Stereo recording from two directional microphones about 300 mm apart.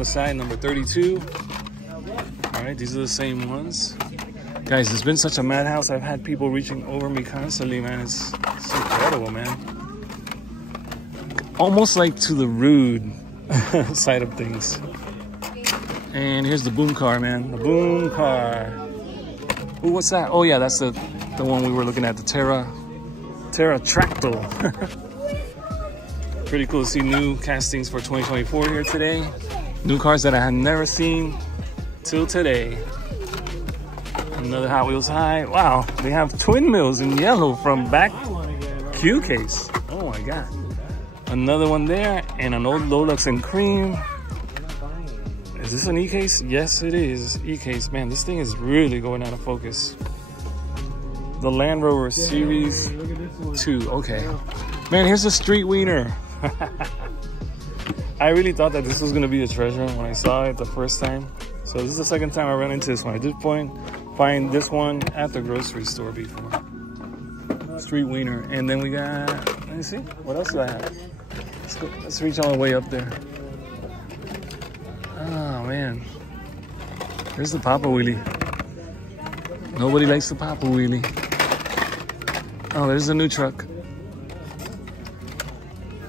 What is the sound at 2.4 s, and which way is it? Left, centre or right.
A man's voice, centre.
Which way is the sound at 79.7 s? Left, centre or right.
Centre.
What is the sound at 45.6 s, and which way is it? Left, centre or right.
A man's voice, centre.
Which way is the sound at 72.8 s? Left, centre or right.
Left.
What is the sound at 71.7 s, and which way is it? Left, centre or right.
Speech, centre.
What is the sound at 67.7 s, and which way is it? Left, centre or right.
Speech, centre.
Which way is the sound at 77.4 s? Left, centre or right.
Centre.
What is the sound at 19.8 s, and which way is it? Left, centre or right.
Speech, centre.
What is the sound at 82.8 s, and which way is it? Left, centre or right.
Speech, centre.